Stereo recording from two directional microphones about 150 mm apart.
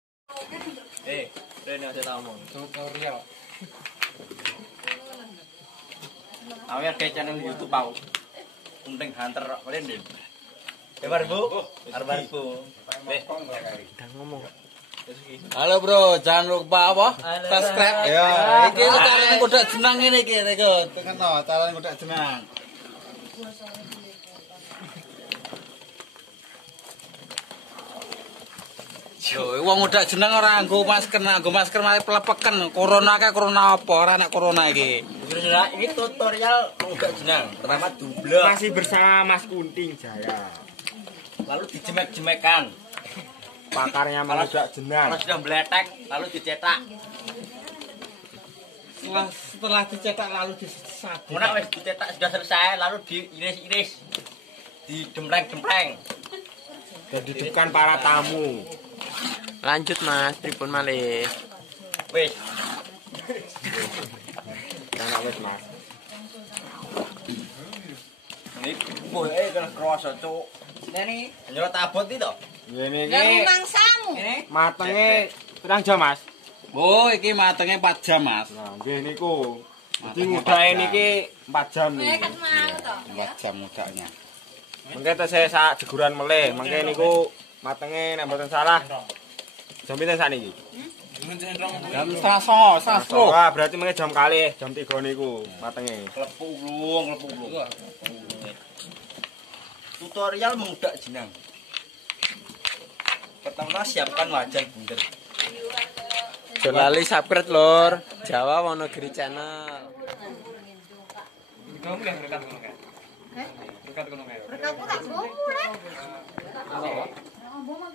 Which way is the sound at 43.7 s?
25° left (ahead or behind).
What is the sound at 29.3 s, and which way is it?
A man's voice, 30° right (ahead or behind).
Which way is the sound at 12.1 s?
15° left (ahead or behind).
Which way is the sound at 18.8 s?
35° right (ahead or behind).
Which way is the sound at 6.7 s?
5° right (ahead or behind).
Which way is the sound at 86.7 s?
15° right (ahead or behind).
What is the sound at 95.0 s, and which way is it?
Speech, centre (ahead or behind).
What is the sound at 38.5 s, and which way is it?
Speech, 60° left (ahead or behind).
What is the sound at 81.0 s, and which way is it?
A man's voice, 20° left (ahead or behind).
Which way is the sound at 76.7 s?
85° right.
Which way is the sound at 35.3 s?
25° left (ahead or behind).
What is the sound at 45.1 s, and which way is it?
Speech, 5° right (ahead or behind).